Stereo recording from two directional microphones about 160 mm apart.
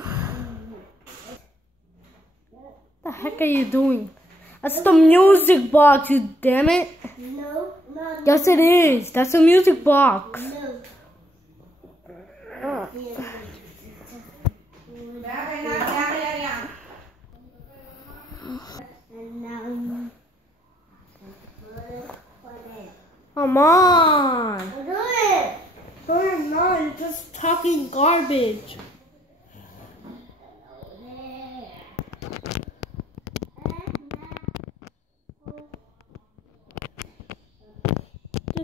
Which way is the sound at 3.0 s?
15° left (ahead or behind).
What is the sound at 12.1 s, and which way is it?
Wheeze, 5° left (ahead or behind).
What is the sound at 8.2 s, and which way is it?
A woman's voice, 20° left (ahead or behind).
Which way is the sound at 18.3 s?
25° left (ahead or behind).